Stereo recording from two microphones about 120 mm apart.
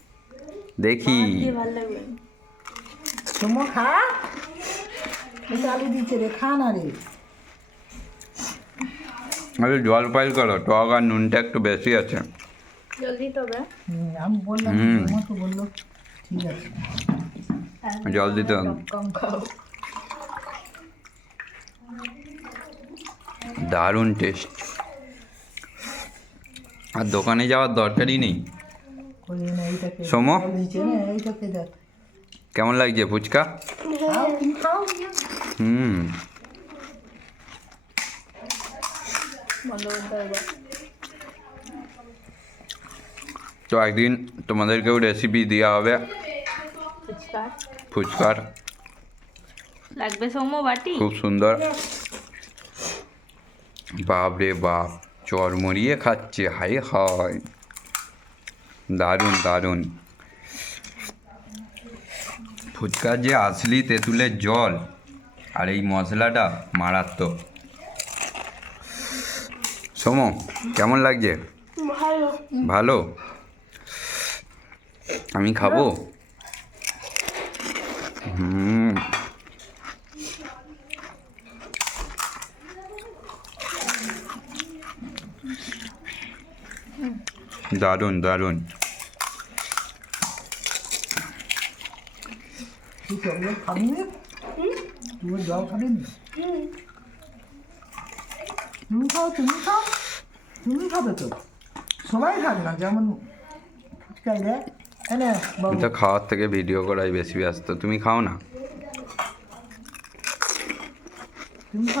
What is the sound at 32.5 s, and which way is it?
Speech, 15° right (ahead or behind).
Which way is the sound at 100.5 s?
15° right (ahead or behind).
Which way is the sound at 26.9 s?
5° right (ahead or behind).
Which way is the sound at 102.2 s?
15° right (ahead or behind).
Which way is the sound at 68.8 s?
25° right (ahead or behind).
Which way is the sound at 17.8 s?
5° right (ahead or behind).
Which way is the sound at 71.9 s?
45° right (ahead or behind).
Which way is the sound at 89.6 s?
5° right (ahead or behind).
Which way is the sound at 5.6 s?
20° right (ahead or behind).